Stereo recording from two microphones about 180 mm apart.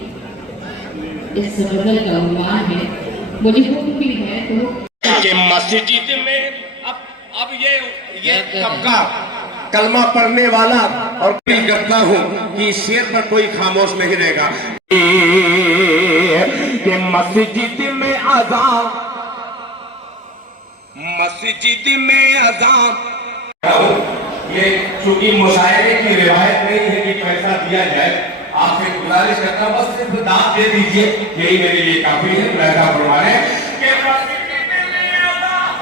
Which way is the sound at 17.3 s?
10° right (ahead or behind).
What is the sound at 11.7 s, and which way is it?
A man's voice, 55° right (ahead or behind).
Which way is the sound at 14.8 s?
10° right (ahead or behind).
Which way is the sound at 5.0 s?
40° right (ahead or behind).